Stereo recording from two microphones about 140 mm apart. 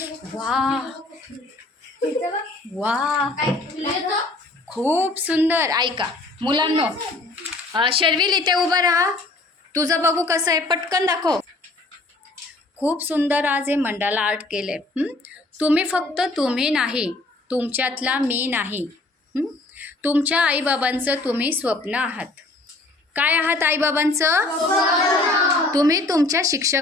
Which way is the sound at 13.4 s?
15° right (ahead or behind).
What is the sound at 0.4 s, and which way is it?
Female singing, 5° right (ahead or behind).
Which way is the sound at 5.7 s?
35° right (ahead or behind).